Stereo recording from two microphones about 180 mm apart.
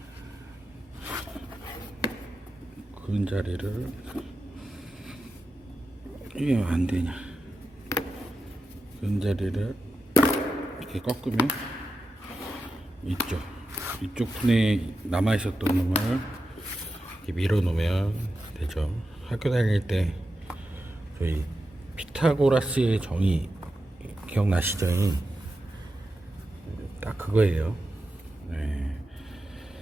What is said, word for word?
근자리를 이게 왜 안 되냐. 근자리를 이렇게 꺾으면 이쪽 이쪽 분에 남아 있었던 놈을 이렇게 밀어 놓으면 되죠. 학교 다닐 때 저희 피타고라스의 정의 기억나시죠? 딱 그거예요. 네.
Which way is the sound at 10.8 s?
Centre (ahead or behind).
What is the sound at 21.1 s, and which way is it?
Speech, 15° right (ahead or behind).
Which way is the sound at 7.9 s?
15° left (ahead or behind).